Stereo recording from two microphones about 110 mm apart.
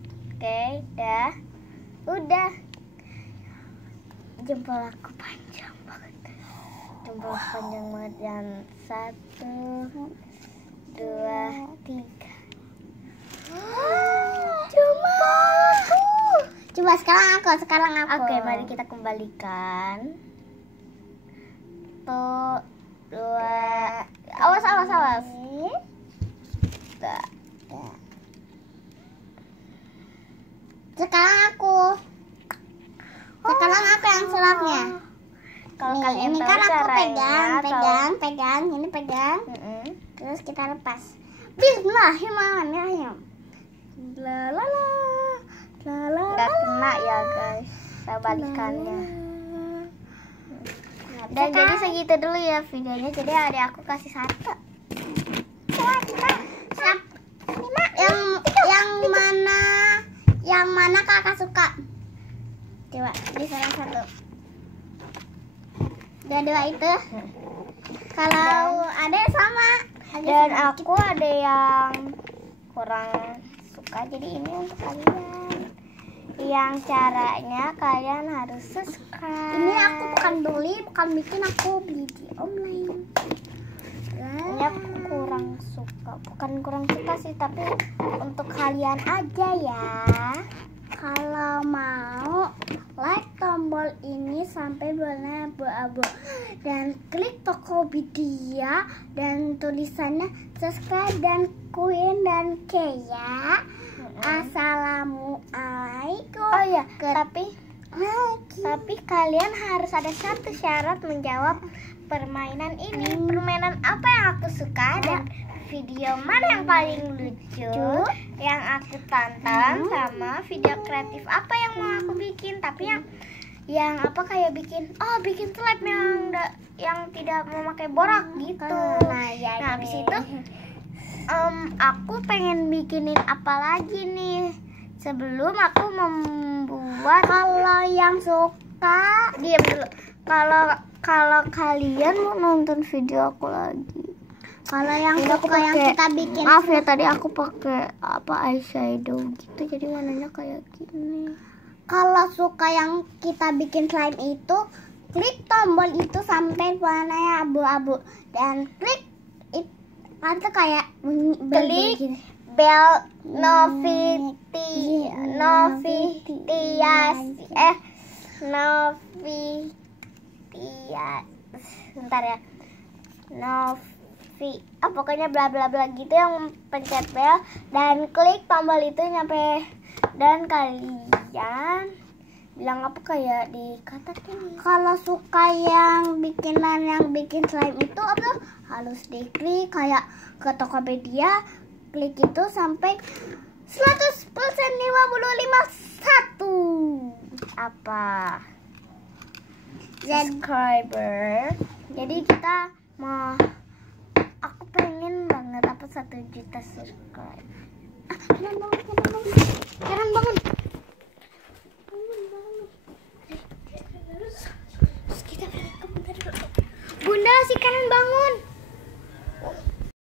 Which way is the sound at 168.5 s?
20° left (ahead or behind).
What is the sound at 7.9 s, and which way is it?
Child singing, 20° left (ahead or behind).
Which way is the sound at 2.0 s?
30° left (ahead or behind).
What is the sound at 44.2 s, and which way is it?
Dog, 30° right (ahead or behind).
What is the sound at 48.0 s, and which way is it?
A woman's voice, 20° left (ahead or behind).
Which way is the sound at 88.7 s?
20° left (ahead or behind).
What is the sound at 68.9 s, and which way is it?
A child's voice, 25° right (ahead or behind).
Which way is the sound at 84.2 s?
30° right (ahead or behind).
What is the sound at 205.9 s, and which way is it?
A woman's voice, 15° left (ahead or behind).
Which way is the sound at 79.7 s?
30° right (ahead or behind).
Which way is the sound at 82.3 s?
30° right (ahead or behind).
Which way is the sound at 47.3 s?
25° left (ahead or behind).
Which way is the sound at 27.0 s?
20° left (ahead or behind).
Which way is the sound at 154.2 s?
25° right (ahead or behind).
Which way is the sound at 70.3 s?
15° left (ahead or behind).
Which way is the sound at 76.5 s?
15° left (ahead or behind).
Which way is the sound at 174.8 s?
15° left (ahead or behind).